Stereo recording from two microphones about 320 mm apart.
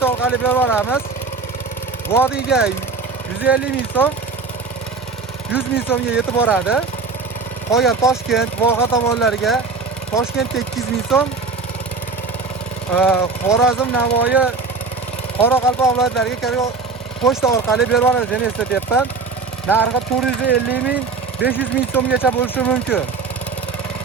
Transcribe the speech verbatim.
orqali berib yuboramiz. Vodiyga yuz ellik ming so'm, yuz ming so'mga yetib boradi. Qolgan Toshkent, Voha tomonlariga Toshkentda ikki yuz ming so'm, Xorazm, Navoiy, Qoraqalpoq viloyatlariga pochta orqali berib yuboramiz deb eslatyapman. Narxi to'rt yuz ellik ming, besh yuz ming so'mgacha bo'lishi mumkin.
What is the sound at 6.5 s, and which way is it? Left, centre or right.
Speech, centre.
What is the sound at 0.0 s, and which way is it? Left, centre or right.
Speech, centre.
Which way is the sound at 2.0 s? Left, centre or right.
Centre.